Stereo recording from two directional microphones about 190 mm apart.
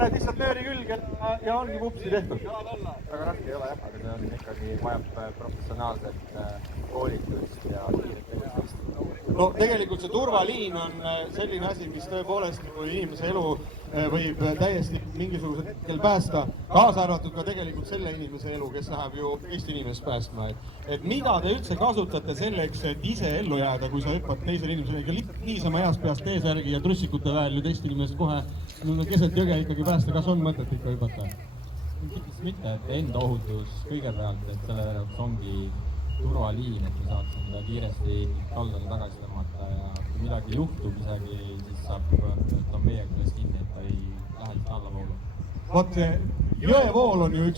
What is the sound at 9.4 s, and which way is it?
A man's voice, 25° right (ahead or behind).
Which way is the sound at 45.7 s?
25° right (ahead or behind).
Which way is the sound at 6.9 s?
20° right (ahead or behind).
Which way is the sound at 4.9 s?
15° right (ahead or behind).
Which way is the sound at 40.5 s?
30° right (ahead or behind).